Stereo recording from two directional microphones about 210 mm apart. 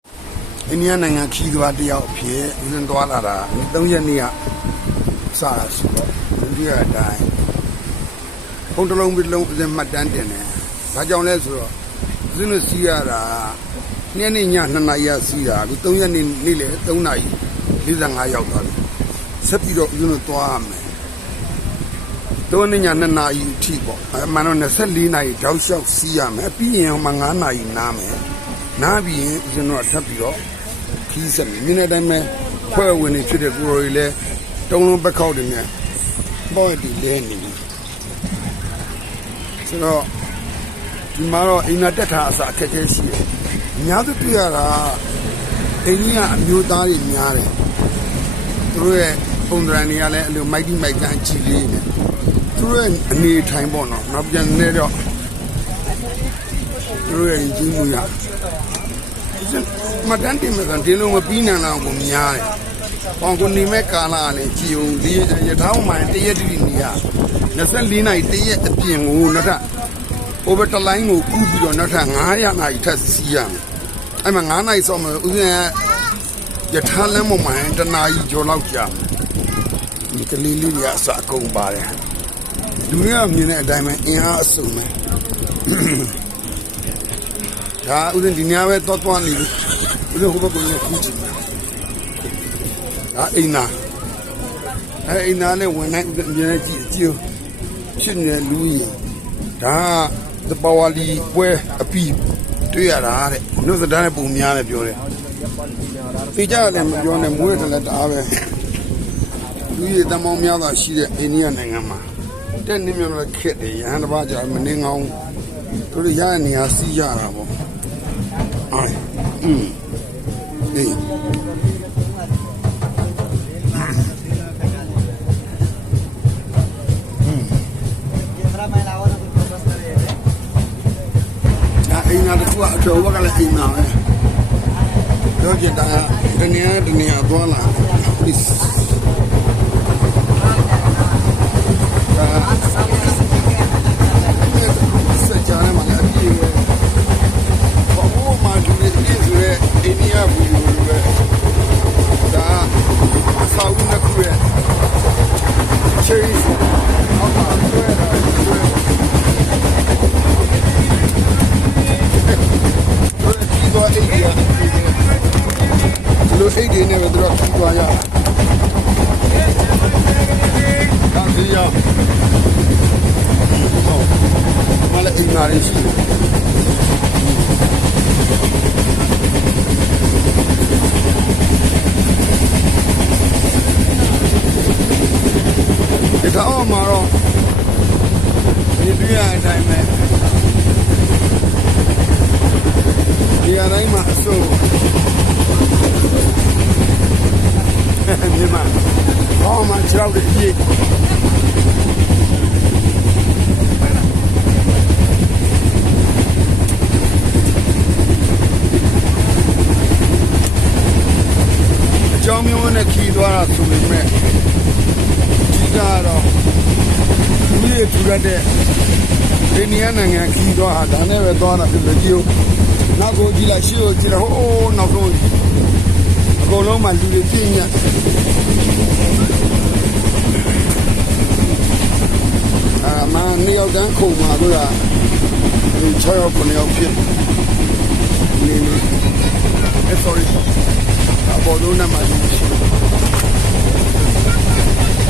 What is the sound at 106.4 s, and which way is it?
Speech, 5° left (ahead or behind).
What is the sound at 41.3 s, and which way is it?
Speech, 5° left (ahead or behind).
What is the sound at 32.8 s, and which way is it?
Speech, 10° left (ahead or behind).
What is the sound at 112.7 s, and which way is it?
Speech, 5° right (ahead or behind).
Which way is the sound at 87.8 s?
Centre (ahead or behind).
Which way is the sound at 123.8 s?
15° left (ahead or behind).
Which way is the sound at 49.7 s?
10° right (ahead or behind).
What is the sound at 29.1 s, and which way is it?
Speech, centre (ahead or behind).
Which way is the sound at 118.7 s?
30° right (ahead or behind).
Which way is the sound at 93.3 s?
Centre (ahead or behind).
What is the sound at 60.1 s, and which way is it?
Speech, centre (ahead or behind).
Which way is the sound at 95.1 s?
Centre (ahead or behind).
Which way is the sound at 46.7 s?
20° left (ahead or behind).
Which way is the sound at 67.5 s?
5° left (ahead or behind).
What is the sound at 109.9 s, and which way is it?
Speech, 20° right (ahead or behind).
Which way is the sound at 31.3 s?
35° left (ahead or behind).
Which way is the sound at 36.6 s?
30° left (ahead or behind).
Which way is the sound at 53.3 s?
5° left (ahead or behind).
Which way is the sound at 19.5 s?
10° left (ahead or behind).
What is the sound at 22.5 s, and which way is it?
Speech, 10° left (ahead or behind).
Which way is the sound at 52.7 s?
20° left (ahead or behind).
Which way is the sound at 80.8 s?
Centre (ahead or behind).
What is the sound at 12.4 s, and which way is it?
Speech, 10° left (ahead or behind).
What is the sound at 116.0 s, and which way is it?
Speech, 20° right (ahead or behind).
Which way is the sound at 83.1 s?
5° left (ahead or behind).